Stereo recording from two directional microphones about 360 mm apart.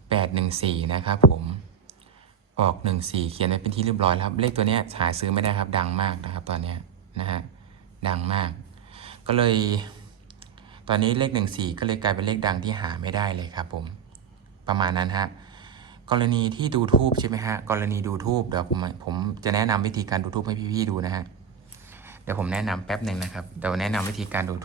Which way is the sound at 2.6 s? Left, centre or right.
Centre.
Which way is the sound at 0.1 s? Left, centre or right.
Centre.